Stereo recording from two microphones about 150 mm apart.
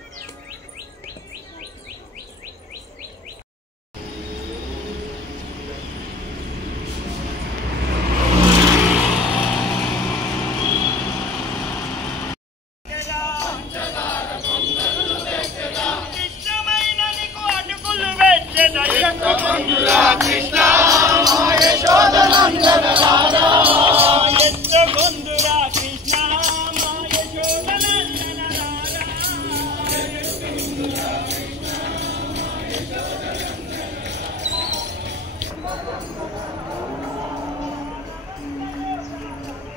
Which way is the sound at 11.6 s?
15° left (ahead or behind).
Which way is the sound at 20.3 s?
15° right (ahead or behind).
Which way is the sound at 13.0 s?
20° left (ahead or behind).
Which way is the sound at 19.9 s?
15° right (ahead or behind).